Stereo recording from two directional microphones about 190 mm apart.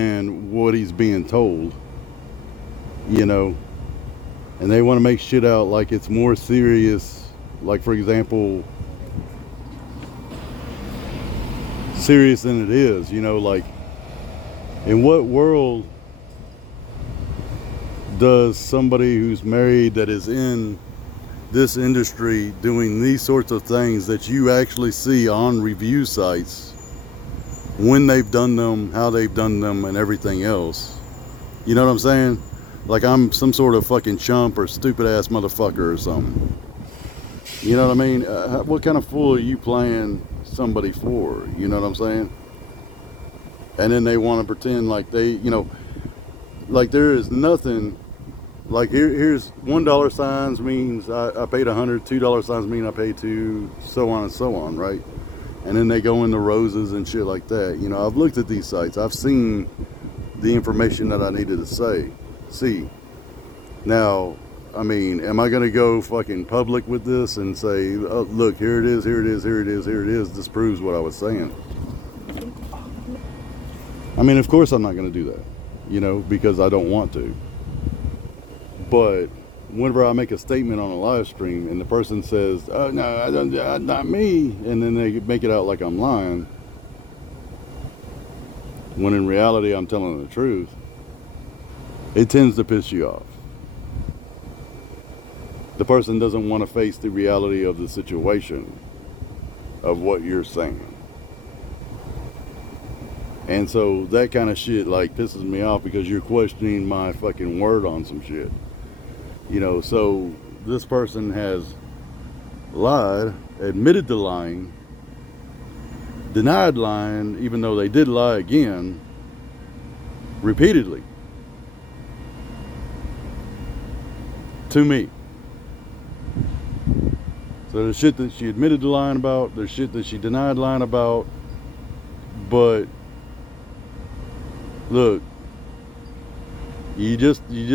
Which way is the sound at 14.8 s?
50° left (ahead or behind).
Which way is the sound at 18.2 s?
55° left (ahead or behind).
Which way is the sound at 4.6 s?
55° left (ahead or behind).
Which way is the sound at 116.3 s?
10° left (ahead or behind).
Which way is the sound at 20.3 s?
20° left (ahead or behind).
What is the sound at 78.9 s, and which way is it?
Speech, 50° left (ahead or behind).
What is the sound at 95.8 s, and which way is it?
Speech, 45° left (ahead or behind).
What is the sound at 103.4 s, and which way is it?
Speech, 40° left (ahead or behind).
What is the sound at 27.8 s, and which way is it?
Speech, 20° left (ahead or behind).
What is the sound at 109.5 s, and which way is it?
Speech, 55° left (ahead or behind).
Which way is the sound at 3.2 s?
55° left (ahead or behind).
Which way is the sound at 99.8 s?
40° left (ahead or behind).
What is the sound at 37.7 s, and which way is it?
Speech, 30° left (ahead or behind).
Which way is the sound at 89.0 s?
40° left (ahead or behind).